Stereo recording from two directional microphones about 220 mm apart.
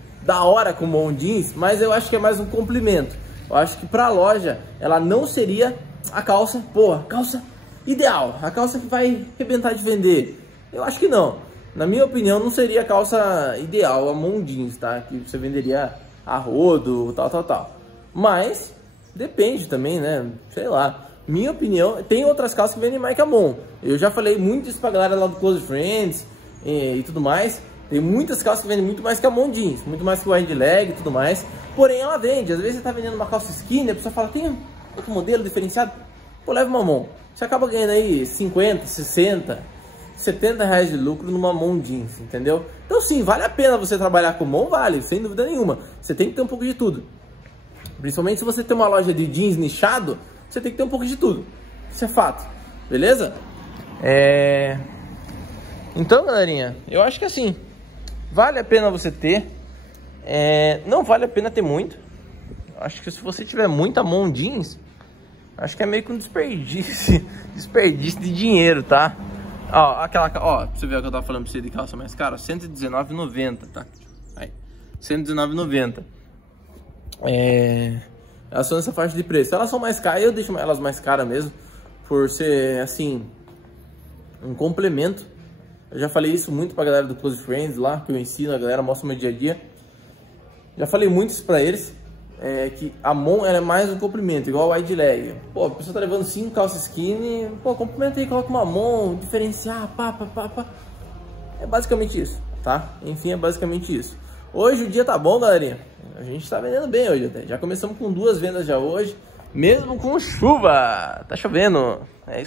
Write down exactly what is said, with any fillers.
da hora com bom jeans, mas eu acho que é mais um complemento. Eu acho que pra loja ela não seria a calça, pô, calça ideal, a calça que vai arrebentar de vender. Eu acho que não. Na minha opinião, não seria a calça ideal, a mom jeans, tá? Que você venderia a rodo, tal, tal, tal. Mas depende também, né? Sei lá. Minha opinião, tem outras calças que vendem mais que a mom. Eu já falei muito isso pra galera lá do Close Friends e, e tudo mais. Tem muitas calças que vendem muito mais que a mom jeans, muito mais que o wide leg e tudo mais. Porém, ela vende. Às vezes você tá vendendo uma calça skinny, a pessoa fala, tem outro modelo diferenciado? Pô, leva uma mom. Você acaba ganhando aí cinquenta, sessenta, setenta reais de lucro numa mom jeans, entendeu? Então sim, vale a pena você trabalhar com mom, vale, sem dúvida nenhuma. Você tem que ter um pouco de tudo. Principalmente se você tem uma loja de jeans nichado, você tem que ter um pouco de tudo. Isso é fato, beleza? É... Então, galerinha, eu acho que assim, vale a pena você ter. É... Não vale a pena ter muito. Acho que se você tiver muita mom jeans, acho que é meio que um desperdício, desperdício de dinheiro, tá? Ó, aquela, ó, pra você ver o que eu tava falando pra você de calça mais cara, cento e dezenove reais e noventa centavos, tá? Aí, cento e dezenove reais e noventa centavos. É... Elas são nessa faixa de preço. Elas são mais caras, eu deixo elas mais caras mesmo, por ser, assim, um complemento. Eu já falei isso muito pra galera do Close Friends lá, que eu ensino, a galera mostra o meu dia a dia. Já falei muito isso pra eles, é, que a mom ela é mais um complemento, igual o wide leg. Pô, a pessoa tá levando cinco calças skinny, pô, complementa aí, coloca uma mom, diferenciar, pá, pá, pá, pá. É basicamente isso, tá? Enfim, é basicamente isso. Hoje o dia tá bom, galerinha. A gente tá vendendo bem hoje até. Já começamos com duas vendas já hoje, mesmo com chuva. Tá chovendo. É isso.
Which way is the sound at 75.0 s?
Centre (ahead or behind).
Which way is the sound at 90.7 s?
25° left (ahead or behind).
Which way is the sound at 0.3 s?
10° left (ahead or behind).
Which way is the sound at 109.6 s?
35° left (ahead or behind).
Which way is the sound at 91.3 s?
15° left (ahead or behind).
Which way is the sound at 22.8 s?
15° left (ahead or behind).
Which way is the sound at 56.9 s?
30° left (ahead or behind).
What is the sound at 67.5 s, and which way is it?
Speech, 15° left (ahead or behind).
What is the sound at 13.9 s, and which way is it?
Speech, 25° left (ahead or behind).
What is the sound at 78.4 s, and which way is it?
Speech, 15° left (ahead or behind).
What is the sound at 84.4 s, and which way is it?
Speech, 10° left (ahead or behind).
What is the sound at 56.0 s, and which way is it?
A man's voice, 15° left (ahead or behind).